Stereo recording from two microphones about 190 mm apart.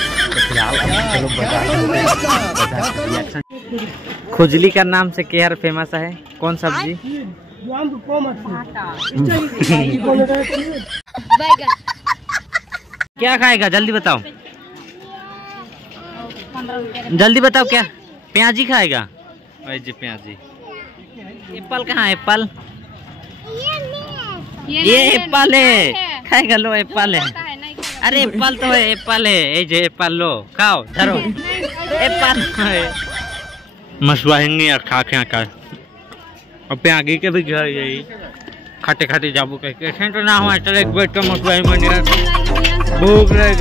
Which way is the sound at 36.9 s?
Centre (ahead or behind).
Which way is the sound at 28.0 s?
20° right (ahead or behind).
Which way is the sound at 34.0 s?
Centre (ahead or behind).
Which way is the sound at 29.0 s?
5° right (ahead or behind).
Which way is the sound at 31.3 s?
Centre (ahead or behind).